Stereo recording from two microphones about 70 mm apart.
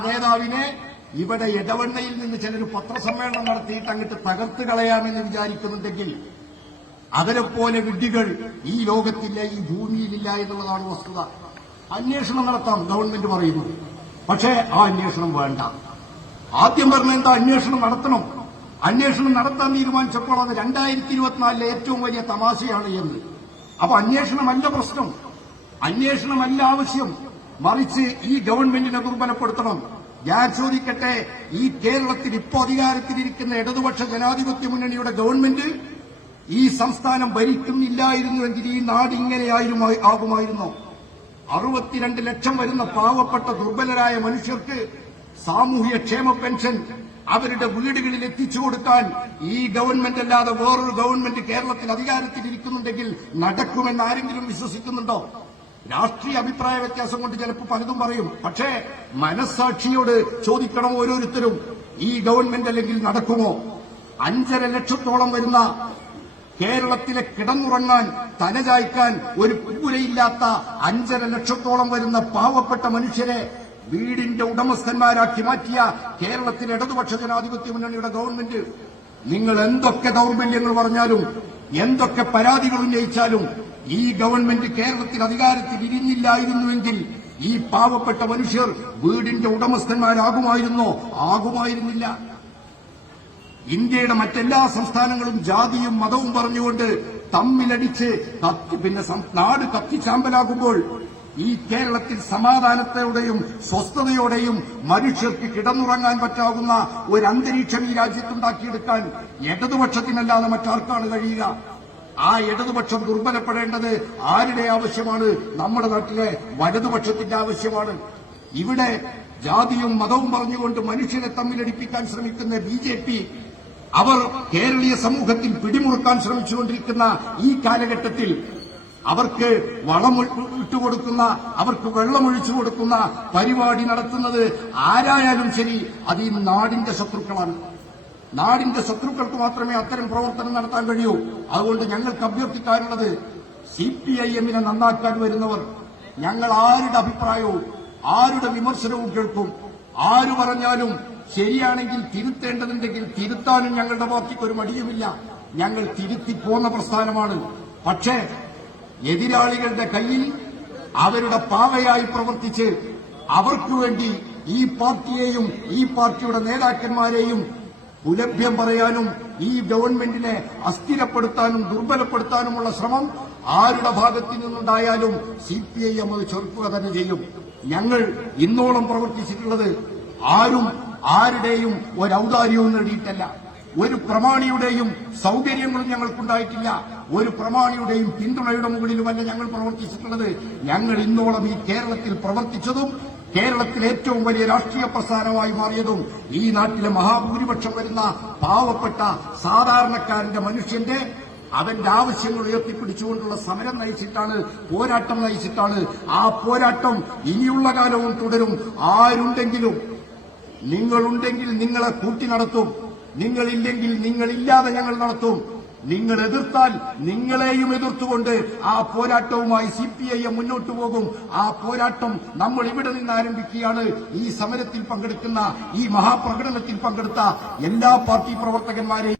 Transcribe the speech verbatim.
നേതാവിനെ ഇവിടെ എടവണ്ണയിൽ നിന്ന് ചിലർ പത്രസമ്മേളനം നടത്തിയിട്ട് അങ്ങോട്ട് തകർത്ത് കളയാമെന്ന് വിചാരിക്കുന്നുണ്ടെങ്കിൽ അവരെപ്പോലെ വിഡ്ഢികൾ ഈ ലോകത്തില്ല, ഈ ഭൂമിയിലില്ല എന്നുള്ളതാണ് വസ്തുത. അന്വേഷണം നടത്താം ഗവൺമെന്റ് പറയുന്നു, പക്ഷേ ആ അന്വേഷണം വേണ്ട. ആദ്യം പറഞ്ഞ എന്താ, അന്വേഷണം നടത്തണം. അന്വേഷണം നടത്താൻ തീരുമാനിച്ചപ്പോൾ അത് രണ്ടായിരത്തി ഇരുപത്തിനാലിലെ ഏറ്റവും വലിയ തമാശയാണ് എന്ന്. അപ്പൊ അന്വേഷണമല്ല പ്രശ്നം, അന്വേഷണമല്ല ആവശ്യം, മറിച്ച് ഈ ഗവൺമെന്റിനെ ദുർബലപ്പെടുത്തണം. ഞാൻ ചോദിക്കട്ടെ, ഈ കേരളത്തിൽ ഇപ്പോൾ അധികാരത്തിലിരിക്കുന്ന ഇടതുപക്ഷ ജനാധിപത്യ മുന്നണിയുടെ ഗവൺമെന്റ് ഈ സംസ്ഥാനം ഭരിക്കുന്നില്ലായിരുന്നുവെങ്കിൽ ഈ നാട് ഇങ്ങനെയായിരുന്നു ആകുമായിരുന്നോ? അറുപത്തിരണ്ട് ലക്ഷം വരുന്ന പാവപ്പെട്ട ദുർബലരായ മനുഷ്യർക്ക് സാമൂഹ്യ ക്ഷേമ പെൻഷൻ അവരുടെ വീടുകളിൽ എത്തിച്ചു കൊടുക്കാൻ ഈ ഗവൺമെന്റ് അല്ലാതെ വേറൊരു ഗവൺമെന്റ് കേരളത്തിൽ അധികാരത്തിലിരിക്കുന്നുണ്ടെങ്കിൽ നടക്കുമെന്ന് ആരെങ്കിലും വിശ്വസിക്കുന്നുണ്ടോ? രാഷ്ട്രീയ അഭിപ്രായ വ്യത്യാസം കൊണ്ട് ചിലപ്പോൾ പലതും പറയും, പക്ഷേ മനസ്സാക്ഷിയോട് ചോദിക്കണം ഓരോരുത്തരും, ഈ ഗവൺമെന്റ് അല്ലെങ്കിൽ നടക്കുമോ? അഞ്ചര ലക്ഷത്തോളം വരുന്ന കേരളത്തിലെ കിടന്നുറങ്ങാൻ തലചായ്ക്കാൻ ഒരു കൂരയില്ലാത്ത അഞ്ചര ലക്ഷത്തോളം വരുന്ന പാവപ്പെട്ട മനുഷ്യരെ വീടിന്റെ ഉടമസ്ഥന്മാരാക്കി മാറ്റിയ കേരളത്തിലെ ഇടതുപക്ഷ ജനാധിപത്യ മുന്നണിയുടെ ഗവൺമെന്റ്, നിങ്ങൾ എന്തൊക്കെ ദൌർബല്യങ്ങൾ പറഞ്ഞാലും എന്തൊക്കെ പരാതികൾ ഉന്നയിച്ചാലും ഈ ഗവൺമെന്റ് കേരളത്തിൽ അധികാരത്തിൽ ഇരിഞ്ഞില്ലായിരുന്നുവെങ്കിൽ ഈ പാവപ്പെട്ട മനുഷ്യർ വീടിന്റെ ഉടമസ്ഥന്മാരാകുമായിരുന്നോ? ആകുമായിരുന്നില്ല. ഇന്ത്യയുടെ മറ്റെല്ലാ സംസ്ഥാനങ്ങളും ജാതിയും മതവും പറഞ്ഞുകൊണ്ട് തമ്മിലടിച്ച് പിന്നെ നാട് കത്തിച്ചാമ്പലാകുമ്പോൾ ഈ കേരളത്തിൽ സമാധാനത്തോടെയും സ്വസ്ഥതയോടെയും മനുഷ്യർക്ക് കിടന്നുറങ്ങാൻ പറ്റാവുന്ന ഒരു അന്തരീക്ഷം ഈ രാജ്യത്തുണ്ടാക്കിയെടുക്കാൻ ഇടതുപക്ഷത്തിനല്ലാതെ മറ്റാർക്കാണ് കഴിയുക? ആ ഇടതുപക്ഷം ദുർബലപ്പെടേണ്ടത് ആരുടെ ആവശ്യമാണ്? നമ്മുടെ നാട്ടിലെ വലതുപക്ഷത്തിന്റെ ആവശ്യമാണ്. ഇവിടെ ജാതിയും മതവും പറഞ്ഞുകൊണ്ട് മനുഷ്യരെ തമ്മിലടിപ്പിക്കാൻ ശ്രമിക്കുന്ന ബി ജെ പി, അവർ കേരളീയ സമൂഹത്തിൽ പിടിമുറുക്കാൻ ശ്രമിച്ചുകൊണ്ടിരിക്കുന്ന ഈ കാലഘട്ടത്തിൽ അവർക്ക് വളം ഇട്ടുകൊടുക്കുന്ന, അവർക്ക് വെള്ളമൊഴിച്ചു കൊടുക്കുന്ന പരിപാടി നടത്തുന്നത് ആരായാലും ശരി അത് ഈ നാടിന്റെ ശത്രുക്കളാണ്. നാടിന്റെ ശത്രുക്കൾക്ക് മാത്രമേ അത്തരം പ്രവർത്തനം നടത്താൻ കഴിയൂ. അതുകൊണ്ട് ഞങ്ങൾക്ക് അഭ്യർത്ഥിക്കാനുള്ളത്, സി പി ഐ എമ്മിനെ നന്നാക്കാൻ വരുന്നവർ, ഞങ്ങൾ ആരുടെ അഭിപ്രായവും ആരുടെ വിമർശനവും കേൾക്കും. ആര് പറഞ്ഞാലും ശരിയാണെങ്കിൽ തിരുത്തേണ്ടതുണ്ടെങ്കിൽ തിരുത്താനും ഞങ്ങളുടെ പാർട്ടിക്ക് ഒരു മടിയുമില്ല. ഞങ്ങൾ തിരുത്തിപ്പോന്ന പ്രസ്ഥാനമാണ്. പക്ഷേ എതിരാളികളുടെ കയ്യിൽ അവരുടെ പാവയായി പ്രവർത്തിച്ച് അവർക്ക് വേണ്ടി ഈ പാർട്ടിയെയും ഈ പാർട്ടിയുടെ നേതാക്കന്മാരെയും പുലഭ്യം പറയാനും ഈ ഗവൺമെന്റിനെ അസ്ഥിരപ്പെടുത്താനും ദുർബലപ്പെടുത്താനുമുള്ള ശ്രമം ആരുടെ ഭാഗത്തു നിന്നുണ്ടായാലും സി പി ഐ എം അത് ചെറുക്കുക തന്നെ ചെയ്യും. ഞങ്ങൾ ഇന്നോളം പ്രവർത്തിച്ചിട്ടുള്ളത് ആരും ആരുടെയും ഒരു ഔദാര്യവും നേടിയിട്ടല്ല. ഒരു പ്രമാണിയുടെയും സൌകര്യങ്ങളും ഞങ്ങൾക്കുണ്ടായിട്ടില്ല. ഒരു പ്രമാണിയുടെയും പിന്തുണയുടെ മുകളിലുമല്ല ഞങ്ങൾ പ്രവർത്തിച്ചിട്ടുള്ളത്. ഞങ്ങൾ ഇന്നോളം ഈ കേരളത്തിൽ പ്രവർത്തിച്ചതും കേരളത്തിലെ ഏറ്റവും വലിയ രാഷ്ട്രീയ പ്രസ്ഥാനമായി മാറിയതും ഈ നാട്ടിലെ മഹാഭൂരിപക്ഷം വരുന്ന പാവപ്പെട്ട സാധാരണക്കാരന്റെ മനുഷ്യന്റെ അവന്റെ ആവശ്യങ്ങൾ ഉയർത്തിപ്പിടിച്ചുകൊണ്ടുള്ള സമരം നയിച്ചിട്ടാണ്, പോരാട്ടം നയിച്ചിട്ടാണ്. ആ പോരാട്ടം ഇനിയുള്ള കാലവും തുടരും. ആരുണ്ടെങ്കിലും, നിങ്ങളുണ്ടെങ്കിൽ നിങ്ങളെ കൂട്ടി നടത്തും, നിങ്ങളില്ലെങ്കിൽ നിങ്ങളില്ലാതെ ഞങ്ങൾ നടത്തും. നിങ്ങൾ എതിർത്താൽ നിങ്ങളെയും എതിർത്തുകൊണ്ട് ആ പോരാട്ടവുമായി സി പി ഐ എം മുന്നോട്ടു പോകും. ആ പോരാട്ടം നമ്മൾ ഇവിടെ നിന്ന് ആരംഭിക്കുകയാണ്. ഈ സമരത്തിൽ പങ്കെടുക്കുന്ന, ഈ മഹാപ്രകടനത്തിൽ പങ്കെടുത്ത എല്ലാ പാർട്ടി പ്രവർത്തകന്മാരെയും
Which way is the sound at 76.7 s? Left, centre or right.
Left.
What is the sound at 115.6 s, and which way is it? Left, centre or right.
A man's voice, left.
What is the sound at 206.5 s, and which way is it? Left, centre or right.
A man's voice, left.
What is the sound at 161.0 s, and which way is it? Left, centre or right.
A man's voice, left.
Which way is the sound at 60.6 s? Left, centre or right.
Left.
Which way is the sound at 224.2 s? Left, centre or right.
Left.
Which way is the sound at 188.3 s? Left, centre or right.
Left.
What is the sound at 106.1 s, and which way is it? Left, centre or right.
A man's voice, left.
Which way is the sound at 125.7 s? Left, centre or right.
Left.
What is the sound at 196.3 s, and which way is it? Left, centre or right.
A man's voice, left.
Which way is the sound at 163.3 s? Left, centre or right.
Left.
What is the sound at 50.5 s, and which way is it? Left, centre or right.
A man's voice, left.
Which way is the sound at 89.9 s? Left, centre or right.
Left.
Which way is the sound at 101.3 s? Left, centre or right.
Left.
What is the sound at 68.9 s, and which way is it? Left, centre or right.
A man's voice, left.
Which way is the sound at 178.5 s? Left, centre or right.
Left.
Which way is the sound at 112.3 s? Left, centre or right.
Left.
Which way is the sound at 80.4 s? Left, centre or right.
Left.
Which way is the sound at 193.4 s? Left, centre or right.
Left.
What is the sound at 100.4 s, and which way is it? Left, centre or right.
A man's voice, left.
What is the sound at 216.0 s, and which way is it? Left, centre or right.
A man's voice, left.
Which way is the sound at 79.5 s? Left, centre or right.
Left.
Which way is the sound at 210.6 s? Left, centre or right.
Left.